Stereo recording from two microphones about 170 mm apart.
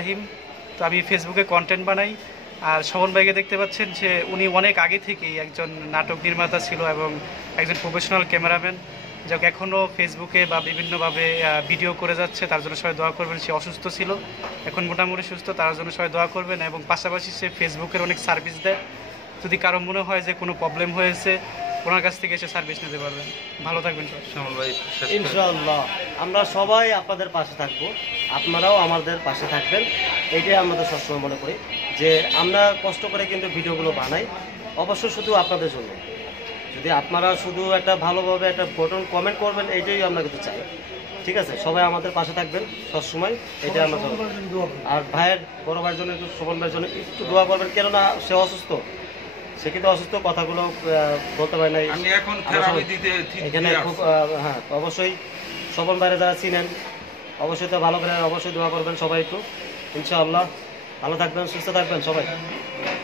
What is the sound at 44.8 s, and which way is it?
A man's voice, 20° left (ahead or behind).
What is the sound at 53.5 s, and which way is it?
A man's voice, 20° left (ahead or behind).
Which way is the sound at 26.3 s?
15° left (ahead or behind).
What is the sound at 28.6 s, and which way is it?
A man's voice, 15° left (ahead or behind).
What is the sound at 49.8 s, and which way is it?
A man's voice, 15° left (ahead or behind).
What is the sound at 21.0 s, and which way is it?
A man's voice, 20° right (ahead or behind).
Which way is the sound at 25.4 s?
25° left (ahead or behind).